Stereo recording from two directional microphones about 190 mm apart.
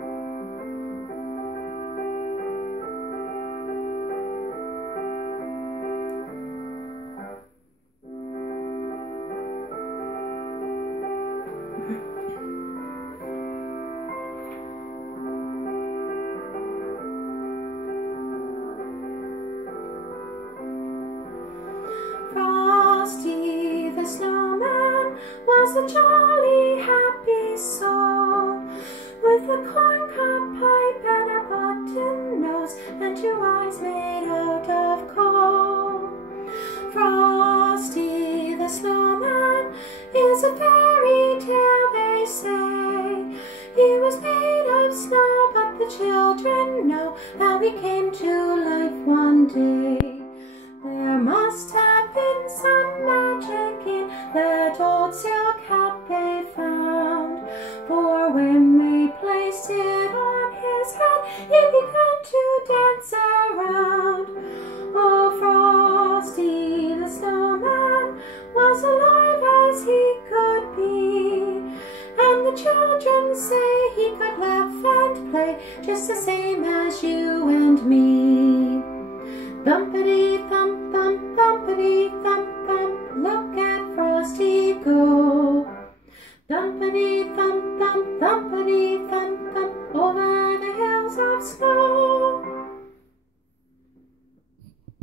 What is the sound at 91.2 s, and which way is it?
Music, 40° left (ahead or behind).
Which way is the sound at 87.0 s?
30° left (ahead or behind).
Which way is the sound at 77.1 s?
30° left (ahead or behind).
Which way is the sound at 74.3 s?
35° left (ahead or behind).